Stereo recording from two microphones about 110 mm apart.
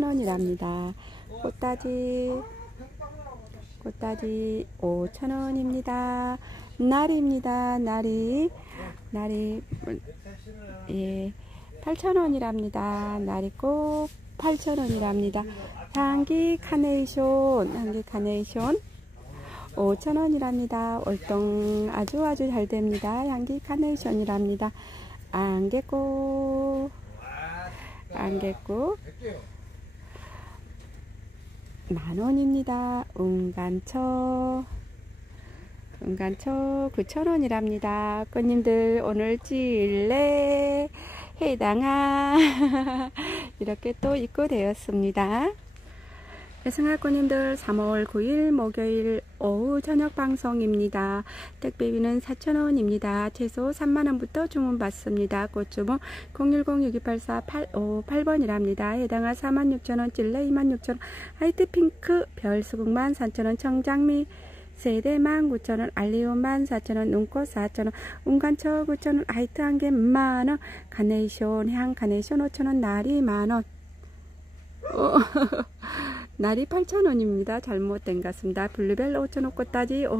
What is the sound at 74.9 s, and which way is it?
Speech, 40° right (ahead or behind).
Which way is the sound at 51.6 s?
Centre (ahead or behind).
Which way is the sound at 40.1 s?
20° right (ahead or behind).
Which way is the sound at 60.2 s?
20° right (ahead or behind).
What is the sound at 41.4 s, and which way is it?
Speech, centre (ahead or behind).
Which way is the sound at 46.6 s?
20° right (ahead or behind).